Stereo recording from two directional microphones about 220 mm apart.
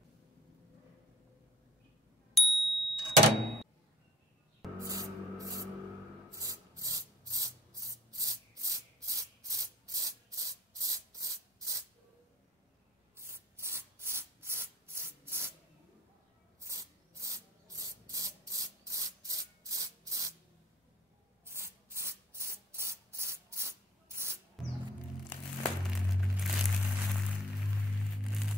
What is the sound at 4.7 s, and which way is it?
Spray, 15° right (ahead or behind).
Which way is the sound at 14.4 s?
10° right (ahead or behind).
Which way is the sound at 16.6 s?
15° right (ahead or behind).